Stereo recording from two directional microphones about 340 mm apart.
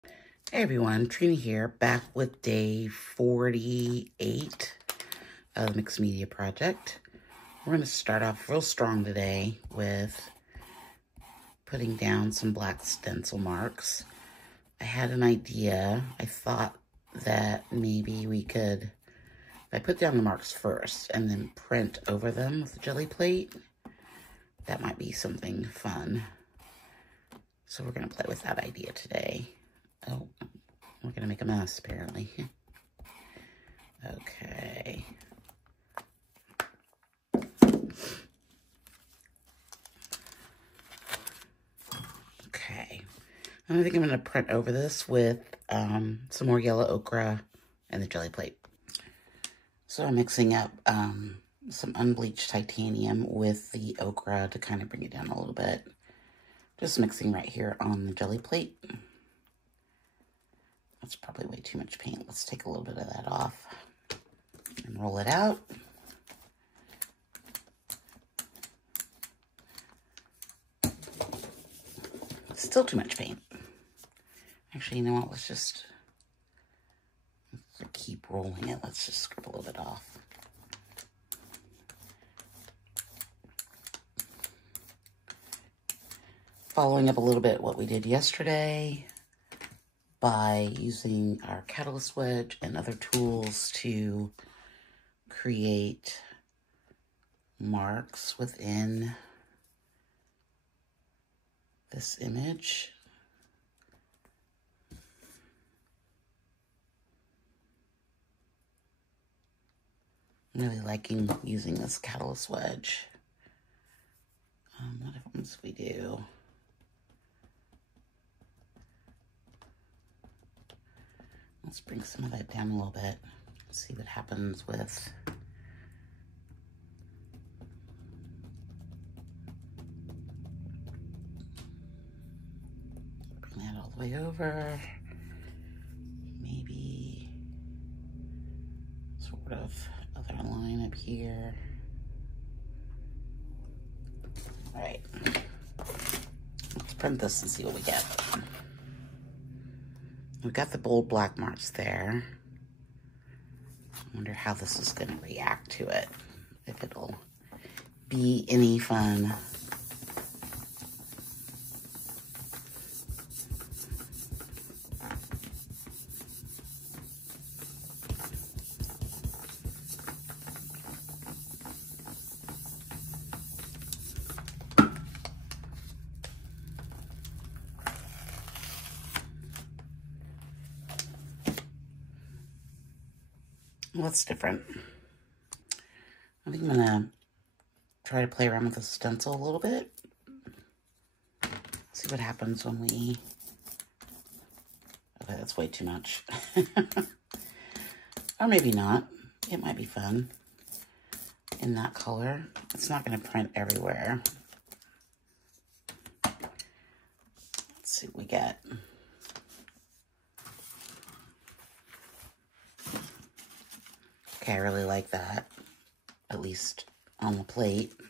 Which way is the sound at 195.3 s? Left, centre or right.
Centre.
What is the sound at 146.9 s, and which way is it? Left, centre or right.
Speech, centre.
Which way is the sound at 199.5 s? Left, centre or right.
Centre.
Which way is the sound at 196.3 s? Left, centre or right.
Centre.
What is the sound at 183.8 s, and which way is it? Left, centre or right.
Speech, centre.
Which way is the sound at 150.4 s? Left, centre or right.
Centre.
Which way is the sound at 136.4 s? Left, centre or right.
Centre.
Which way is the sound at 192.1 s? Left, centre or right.
Centre.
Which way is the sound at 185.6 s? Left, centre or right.
Centre.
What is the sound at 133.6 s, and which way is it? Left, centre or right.
Speech, centre.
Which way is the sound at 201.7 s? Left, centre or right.
Centre.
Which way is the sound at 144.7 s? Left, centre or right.
Centre.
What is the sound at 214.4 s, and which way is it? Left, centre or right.
Speech, centre.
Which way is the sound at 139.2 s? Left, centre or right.
Centre.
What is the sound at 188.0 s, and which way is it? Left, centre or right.
Speech, centre.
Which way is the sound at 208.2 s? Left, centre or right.
Centre.